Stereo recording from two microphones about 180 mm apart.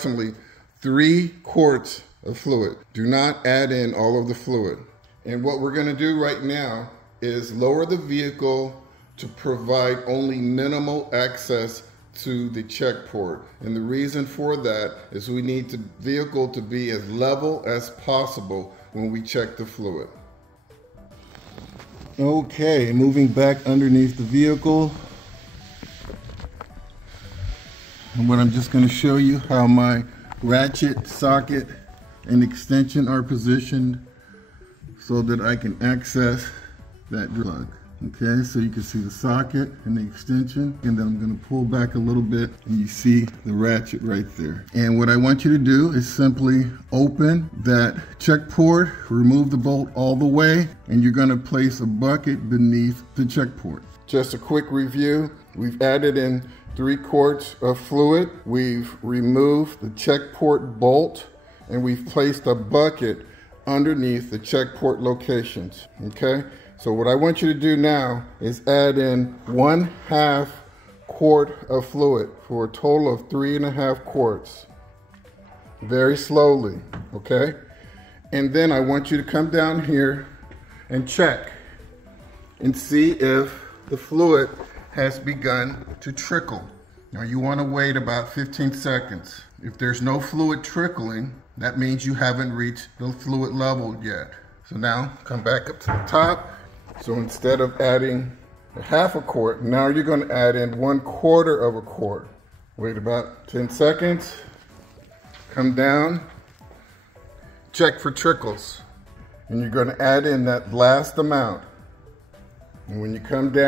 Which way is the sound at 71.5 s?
15° right (ahead or behind).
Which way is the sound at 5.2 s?
45° right (ahead or behind).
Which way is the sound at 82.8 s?
20° right (ahead or behind).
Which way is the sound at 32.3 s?
25° right (ahead or behind).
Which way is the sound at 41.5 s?
30° right (ahead or behind).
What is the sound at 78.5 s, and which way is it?
Speech, 20° right (ahead or behind).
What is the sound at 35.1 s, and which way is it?
Speech, 15° right (ahead or behind).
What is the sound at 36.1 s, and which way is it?
A man's voice, 35° right (ahead or behind).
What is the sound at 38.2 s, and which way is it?
A man's voice, 35° right (ahead or behind).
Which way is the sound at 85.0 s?
5° right (ahead or behind).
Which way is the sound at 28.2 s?
5° right (ahead or behind).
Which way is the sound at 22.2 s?
15° right (ahead or behind).